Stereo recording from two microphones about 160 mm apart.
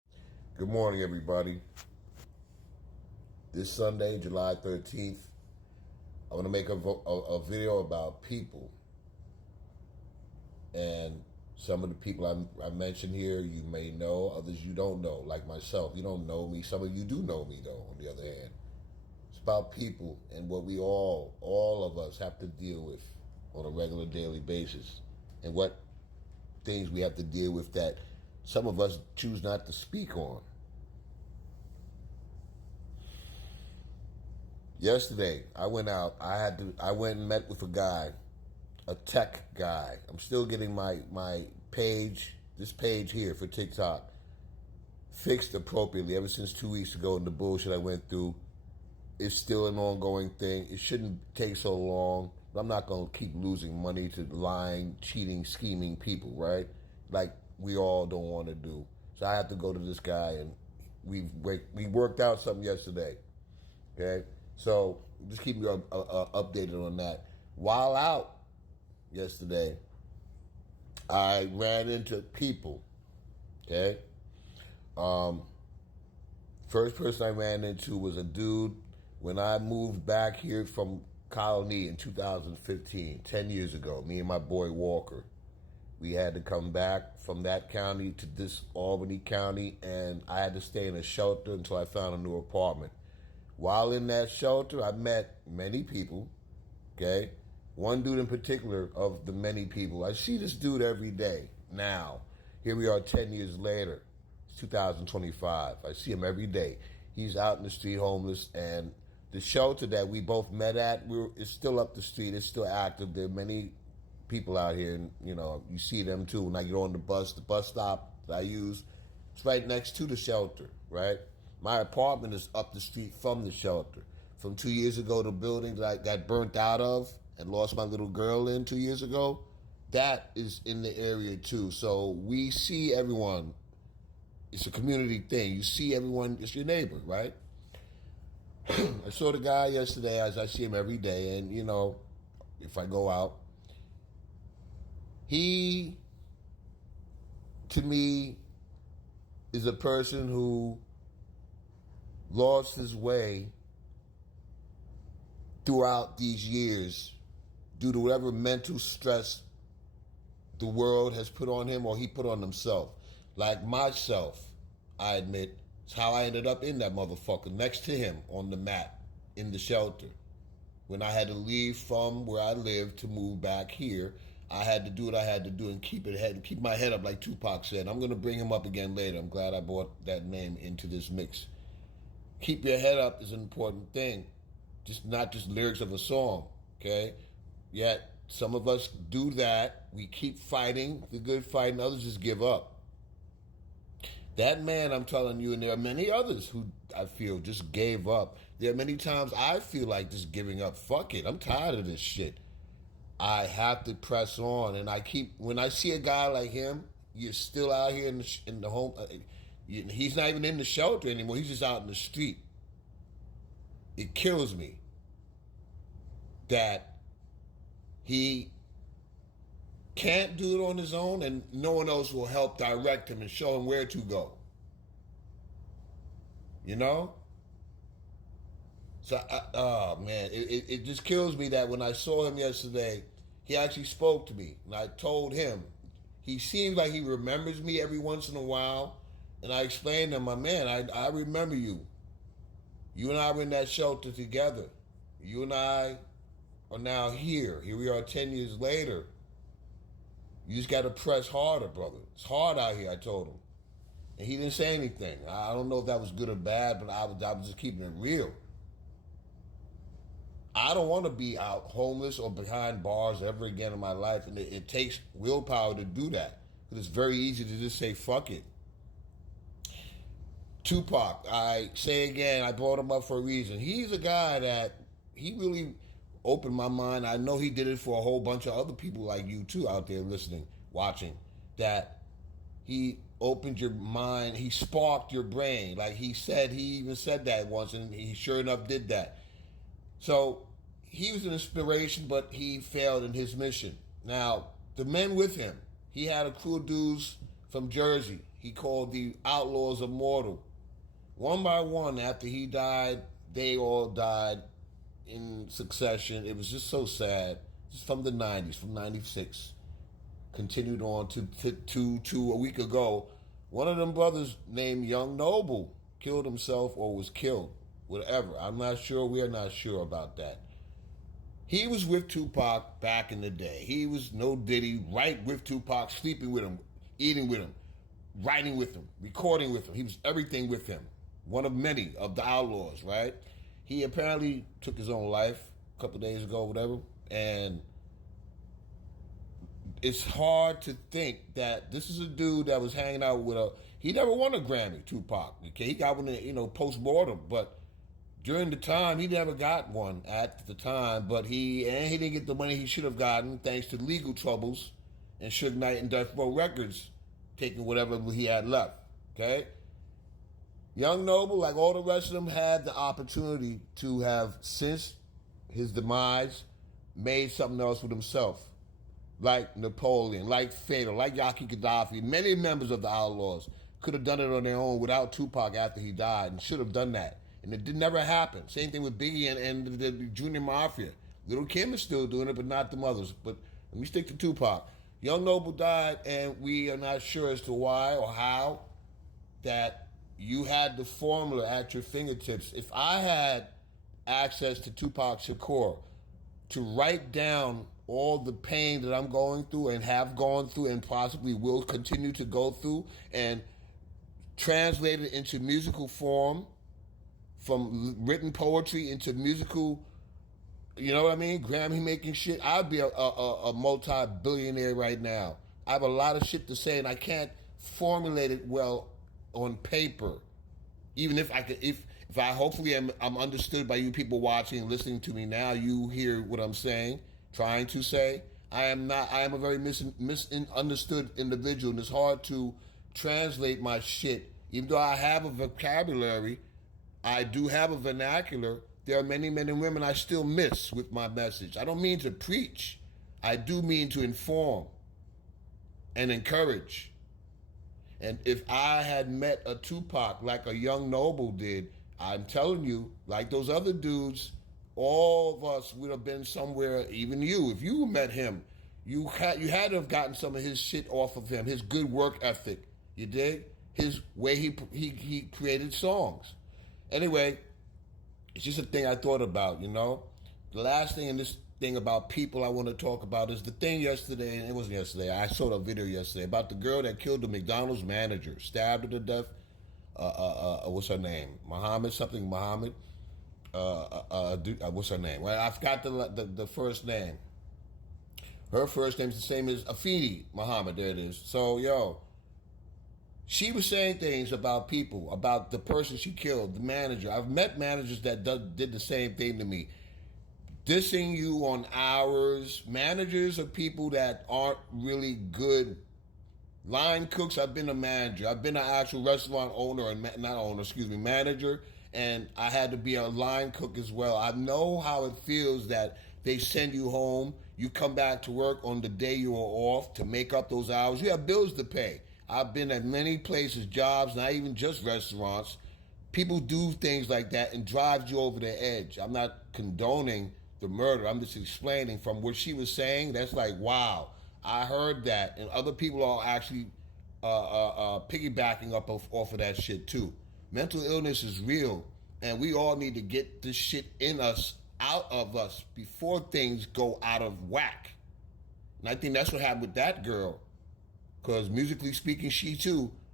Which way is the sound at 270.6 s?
40° right (ahead or behind).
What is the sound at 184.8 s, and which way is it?
Speech, 35° right (ahead or behind).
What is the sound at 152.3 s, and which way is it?
Speech, 20° right (ahead or behind).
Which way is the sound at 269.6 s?
40° right (ahead or behind).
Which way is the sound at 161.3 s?
25° right (ahead or behind).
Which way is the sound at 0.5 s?
20° right (ahead or behind).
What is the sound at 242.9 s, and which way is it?
A man's voice, 35° right (ahead or behind).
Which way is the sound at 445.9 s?
45° right (ahead or behind).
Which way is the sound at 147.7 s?
25° right (ahead or behind).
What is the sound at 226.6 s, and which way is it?
A man's voice, 50° right (ahead or behind).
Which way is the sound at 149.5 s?
20° right (ahead or behind).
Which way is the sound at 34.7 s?
20° right (ahead or behind).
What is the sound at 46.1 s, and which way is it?
A man's voice, 15° right (ahead or behind).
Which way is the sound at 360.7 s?
30° right (ahead or behind).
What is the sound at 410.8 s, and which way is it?
A man's voice, 35° right (ahead or behind).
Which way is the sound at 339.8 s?
40° right (ahead or behind).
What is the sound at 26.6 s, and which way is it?
A man's voice, 20° right (ahead or behind).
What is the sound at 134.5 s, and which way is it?
Speech, 30° right (ahead or behind).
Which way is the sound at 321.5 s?
40° right (ahead or behind).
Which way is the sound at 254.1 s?
35° right (ahead or behind).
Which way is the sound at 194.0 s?
35° right (ahead or behind).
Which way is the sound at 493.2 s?
35° right (ahead or behind).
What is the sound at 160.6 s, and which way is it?
Speech, 25° right (ahead or behind).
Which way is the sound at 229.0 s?
45° right (ahead or behind).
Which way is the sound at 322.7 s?
45° right (ahead or behind).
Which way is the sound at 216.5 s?
40° right (ahead or behind).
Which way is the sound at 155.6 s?
15° right (ahead or behind).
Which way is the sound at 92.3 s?
10° right (ahead or behind).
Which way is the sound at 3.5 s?
20° right (ahead or behind).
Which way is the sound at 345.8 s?
40° right (ahead or behind).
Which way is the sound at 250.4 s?
40° right (ahead or behind).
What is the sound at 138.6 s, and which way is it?
A man's voice, 35° right (ahead or behind).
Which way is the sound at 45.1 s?
15° right (ahead or behind).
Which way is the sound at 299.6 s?
40° right (ahead or behind).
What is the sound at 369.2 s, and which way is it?
A man's voice, 35° right (ahead or behind).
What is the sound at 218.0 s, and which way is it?
A man's voice, 40° right (ahead or behind).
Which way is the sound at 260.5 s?
35° right (ahead or behind).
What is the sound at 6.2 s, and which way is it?
A man's voice, 30° right (ahead or behind).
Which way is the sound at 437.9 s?
50° right (ahead or behind).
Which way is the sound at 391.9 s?
30° right (ahead or behind).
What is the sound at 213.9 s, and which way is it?
A man's voice, 40° right (ahead or behind).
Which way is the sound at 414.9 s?
40° right (ahead or behind).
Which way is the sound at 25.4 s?
60° right (ahead or behind).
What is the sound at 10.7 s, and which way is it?
A man's voice, 35° right (ahead or behind).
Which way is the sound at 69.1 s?
15° right (ahead or behind).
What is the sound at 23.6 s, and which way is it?
A man's voice, 30° right (ahead or behind).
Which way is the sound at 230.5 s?
35° right (ahead or behind).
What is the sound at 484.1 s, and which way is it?
Speech, 40° right (ahead or behind).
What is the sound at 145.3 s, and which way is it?
Speech, 30° right (ahead or behind).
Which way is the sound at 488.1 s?
35° right (ahead or behind).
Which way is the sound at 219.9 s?
40° right (ahead or behind).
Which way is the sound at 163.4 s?
35° right (ahead or behind).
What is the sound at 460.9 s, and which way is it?
A man's voice, 35° right (ahead or behind).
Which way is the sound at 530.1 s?
40° right (ahead or behind).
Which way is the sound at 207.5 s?
35° right (ahead or behind).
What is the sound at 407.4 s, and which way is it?
A man's voice, 35° right (ahead or behind).